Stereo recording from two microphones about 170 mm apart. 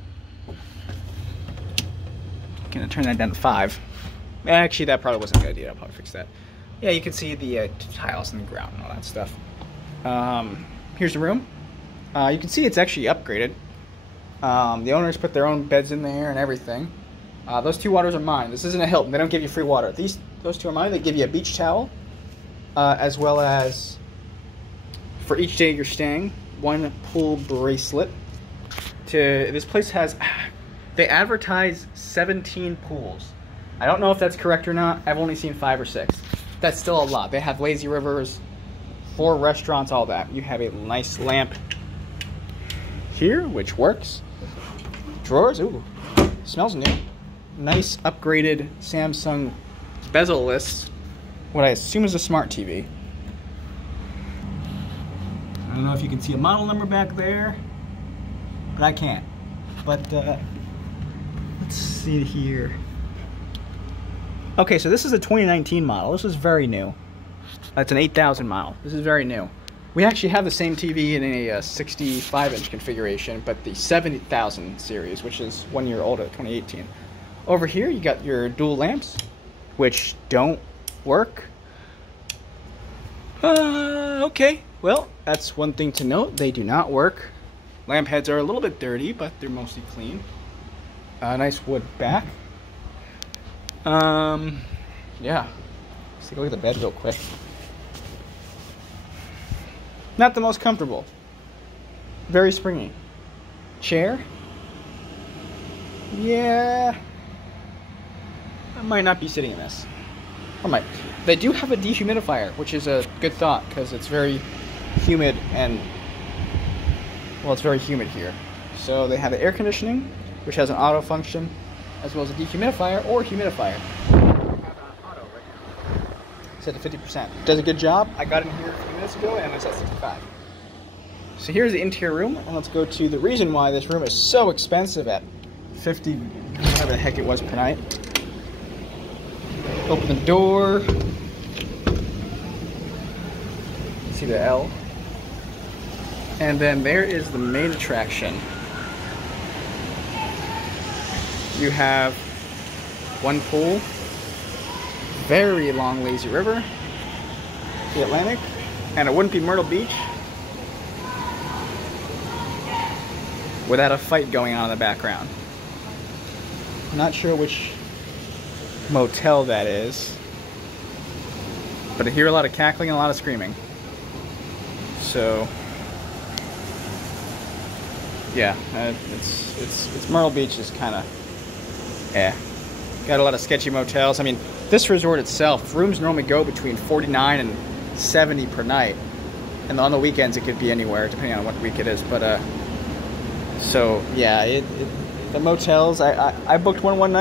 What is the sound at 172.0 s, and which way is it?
Speech, 15° left (ahead or behind).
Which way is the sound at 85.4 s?
25° left (ahead or behind).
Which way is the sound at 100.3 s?
20° left (ahead or behind).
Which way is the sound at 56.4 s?
70° left (ahead or behind).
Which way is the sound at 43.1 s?
15° left (ahead or behind).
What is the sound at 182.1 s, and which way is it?
Speech, 10° left (ahead or behind).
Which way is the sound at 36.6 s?
20° right (ahead or behind).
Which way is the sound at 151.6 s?
15° left (ahead or behind).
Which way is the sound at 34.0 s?
10° right (ahead or behind).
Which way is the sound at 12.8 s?
5° left (ahead or behind).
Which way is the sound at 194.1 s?
20° left (ahead or behind).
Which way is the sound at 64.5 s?
45° left (ahead or behind).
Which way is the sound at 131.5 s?
Centre (ahead or behind).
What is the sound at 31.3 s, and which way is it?
Speech, 15° right (ahead or behind).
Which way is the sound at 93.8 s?
15° left (ahead or behind).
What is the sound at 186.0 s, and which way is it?
Speech, 15° left (ahead or behind).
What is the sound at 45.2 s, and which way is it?
Speech, 25° left (ahead or behind).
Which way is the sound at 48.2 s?
10° left (ahead or behind).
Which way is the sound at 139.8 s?
Centre (ahead or behind).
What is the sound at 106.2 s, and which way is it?
Speech, 10° left (ahead or behind).